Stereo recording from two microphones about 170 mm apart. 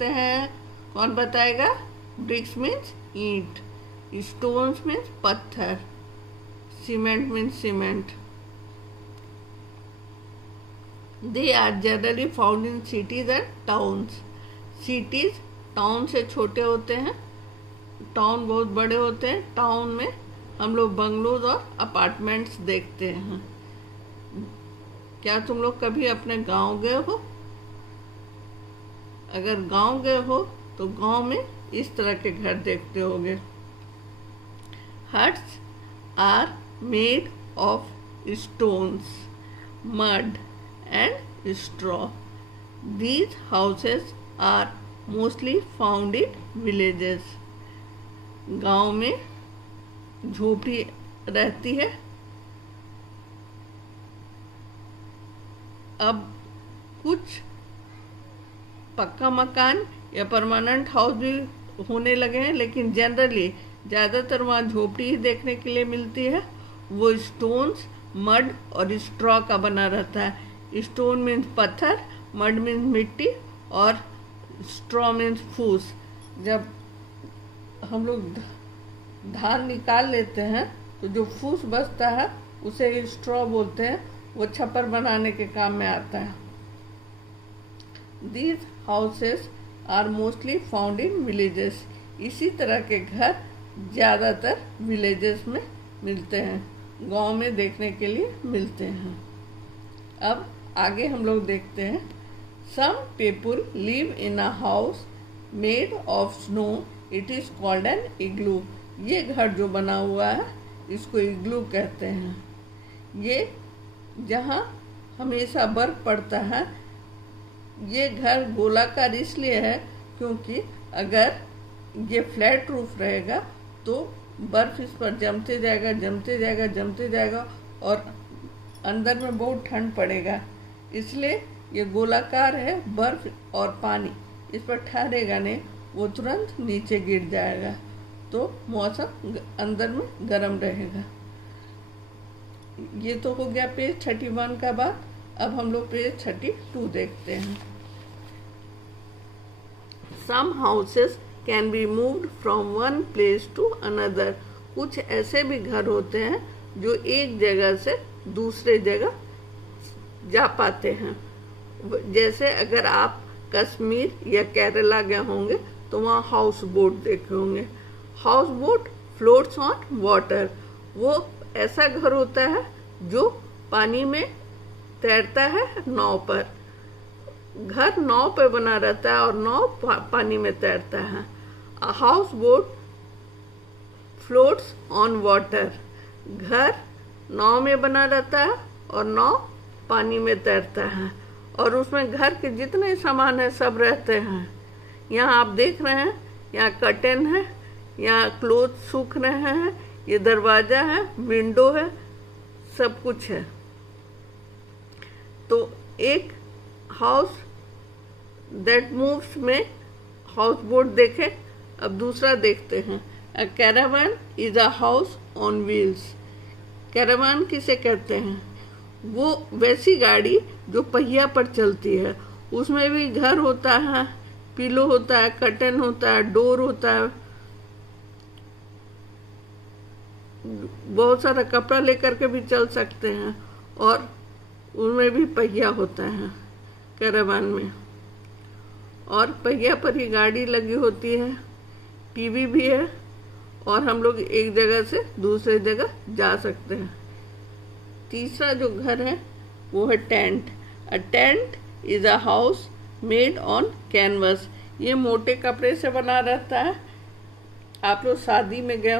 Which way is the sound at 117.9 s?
25° right (ahead or behind).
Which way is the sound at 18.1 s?
30° right (ahead or behind).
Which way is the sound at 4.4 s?
30° right (ahead or behind).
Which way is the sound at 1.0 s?
30° right (ahead or behind).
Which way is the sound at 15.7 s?
30° right (ahead or behind).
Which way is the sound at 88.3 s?
20° right (ahead or behind).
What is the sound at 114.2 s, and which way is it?
Speech, 20° right (ahead or behind).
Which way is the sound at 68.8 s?
40° right (ahead or behind).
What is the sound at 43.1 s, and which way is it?
Speech, 30° right (ahead or behind).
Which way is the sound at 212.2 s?
20° right (ahead or behind).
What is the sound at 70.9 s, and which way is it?
Speech, 45° right (ahead or behind).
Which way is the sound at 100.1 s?
25° right (ahead or behind).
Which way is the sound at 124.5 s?
25° right (ahead or behind).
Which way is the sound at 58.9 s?
35° right (ahead or behind).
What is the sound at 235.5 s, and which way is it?
Speech, 20° right (ahead or behind).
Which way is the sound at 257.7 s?
10° right (ahead or behind).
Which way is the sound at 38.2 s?
40° right (ahead or behind).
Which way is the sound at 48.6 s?
35° right (ahead or behind).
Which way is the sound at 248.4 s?
25° right (ahead or behind).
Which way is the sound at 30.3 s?
30° right (ahead or behind).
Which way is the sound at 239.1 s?
20° right (ahead or behind).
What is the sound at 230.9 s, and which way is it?
Speech, 20° right (ahead or behind).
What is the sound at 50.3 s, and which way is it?
Speech, 35° right (ahead or behind).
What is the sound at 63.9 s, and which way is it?
Speech, 30° right (ahead or behind).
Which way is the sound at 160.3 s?
15° right (ahead or behind).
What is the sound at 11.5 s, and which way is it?
Speech, 25° right (ahead or behind).